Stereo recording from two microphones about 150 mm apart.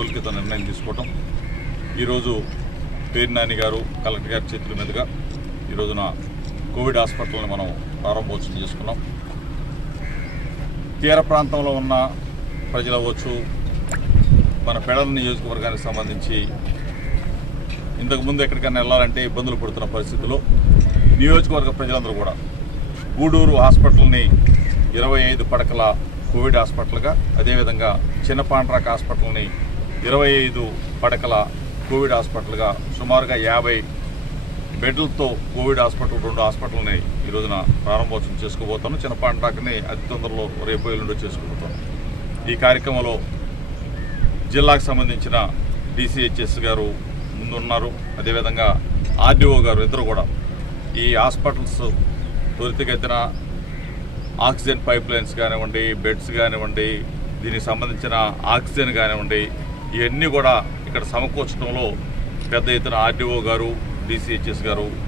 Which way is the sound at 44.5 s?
30° right (ahead or behind).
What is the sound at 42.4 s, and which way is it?
Speech, 25° right (ahead or behind).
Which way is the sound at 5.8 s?
30° right (ahead or behind).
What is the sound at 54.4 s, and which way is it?
Speech, 30° right (ahead or behind).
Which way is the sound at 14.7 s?
25° right (ahead or behind).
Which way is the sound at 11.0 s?
25° right (ahead or behind).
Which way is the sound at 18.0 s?
30° right (ahead or behind).